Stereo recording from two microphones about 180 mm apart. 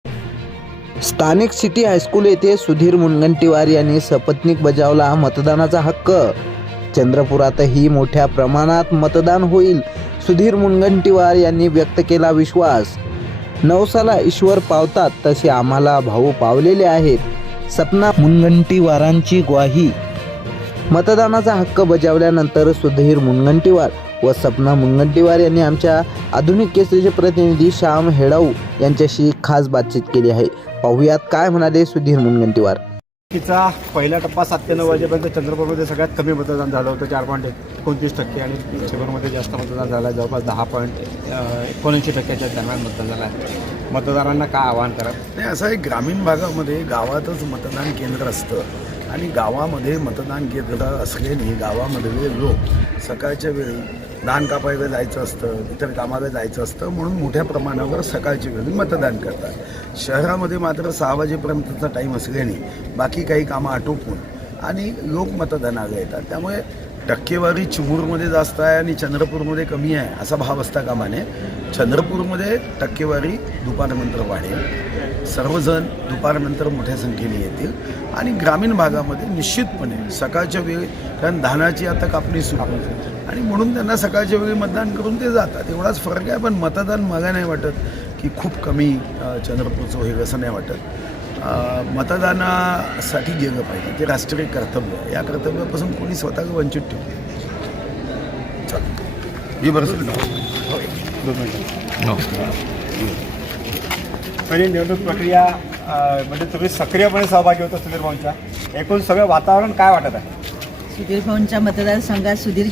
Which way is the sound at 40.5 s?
25° right (ahead or behind).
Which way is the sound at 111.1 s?
Centre (ahead or behind).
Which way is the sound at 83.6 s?
Centre (ahead or behind).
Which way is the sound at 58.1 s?
5° right (ahead or behind).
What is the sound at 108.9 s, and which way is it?
Speech, 15° left (ahead or behind).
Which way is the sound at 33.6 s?
20° right (ahead or behind).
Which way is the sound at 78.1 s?
Centre (ahead or behind).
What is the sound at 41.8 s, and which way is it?
Speech, 20° right (ahead or behind).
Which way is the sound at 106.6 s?
15° left (ahead or behind).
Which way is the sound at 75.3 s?
Centre (ahead or behind).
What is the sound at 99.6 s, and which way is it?
Speech, centre (ahead or behind).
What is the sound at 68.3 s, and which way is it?
Speech, centre (ahead or behind).